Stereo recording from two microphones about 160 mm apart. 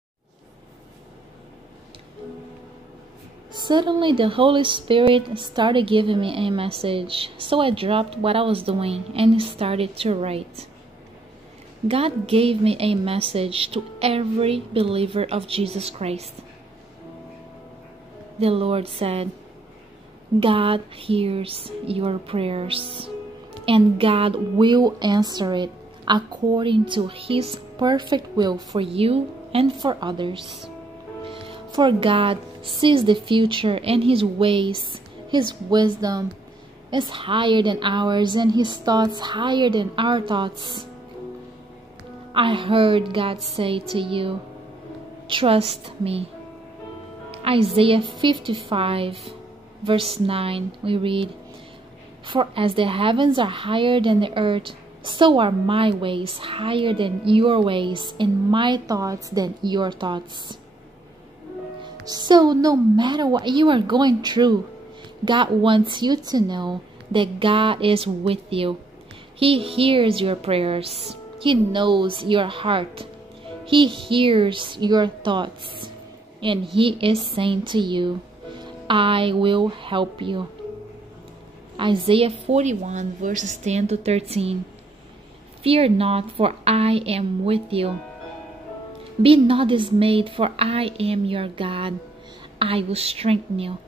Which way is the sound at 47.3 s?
35° right (ahead or behind).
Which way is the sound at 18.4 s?
35° right (ahead or behind).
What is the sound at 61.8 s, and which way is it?
A woman's voice, 25° right (ahead or behind).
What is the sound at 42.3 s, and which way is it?
Speech, 30° right (ahead or behind).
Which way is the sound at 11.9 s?
35° right (ahead or behind).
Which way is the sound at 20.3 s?
35° right (ahead or behind).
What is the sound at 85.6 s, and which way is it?
A woman's voice, 35° right (ahead or behind).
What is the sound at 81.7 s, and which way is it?
A woman's voice, 30° right (ahead or behind).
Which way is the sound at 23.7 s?
35° right (ahead or behind).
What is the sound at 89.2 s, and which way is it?
A woman's voice, 35° right (ahead or behind).